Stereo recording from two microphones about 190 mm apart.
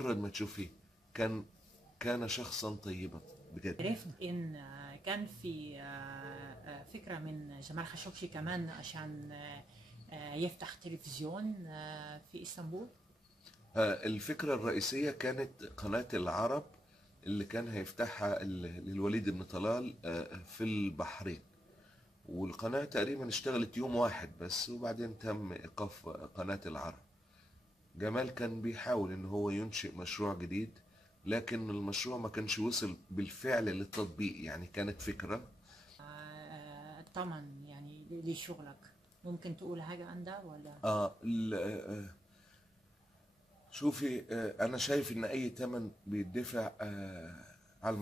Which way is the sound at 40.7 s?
5° left (ahead or behind).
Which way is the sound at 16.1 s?
Centre (ahead or behind).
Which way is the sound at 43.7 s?
Centre (ahead or behind).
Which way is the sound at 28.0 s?
5° left (ahead or behind).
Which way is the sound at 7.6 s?
20° right (ahead or behind).